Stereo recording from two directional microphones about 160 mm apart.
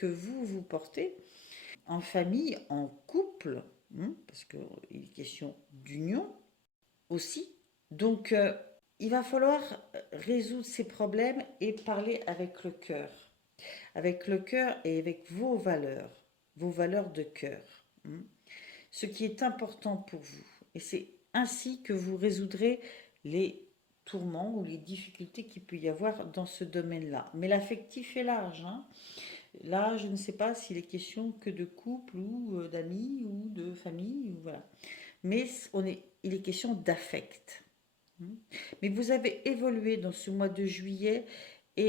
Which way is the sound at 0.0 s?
75° left (ahead or behind).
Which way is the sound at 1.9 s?
75° left (ahead or behind).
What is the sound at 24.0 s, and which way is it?
A woman's voice, 25° left (ahead or behind).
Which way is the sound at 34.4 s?
55° left (ahead or behind).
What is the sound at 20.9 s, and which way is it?
Speech, 70° left (ahead or behind).